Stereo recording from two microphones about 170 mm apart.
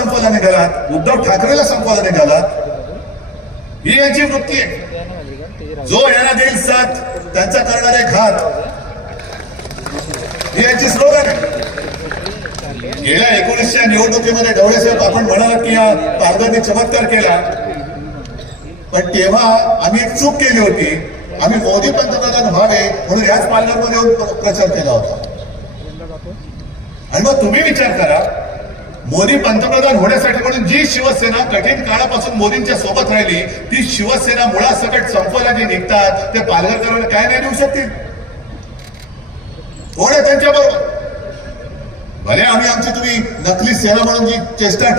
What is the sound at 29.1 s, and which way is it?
A man's voice, 35° left (ahead or behind).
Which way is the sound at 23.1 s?
35° left (ahead or behind).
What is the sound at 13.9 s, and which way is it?
A man's voice, 35° left (ahead or behind).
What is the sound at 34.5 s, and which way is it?
A man's voice, 35° left (ahead or behind).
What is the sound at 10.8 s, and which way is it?
A man's voice, 35° left (ahead or behind).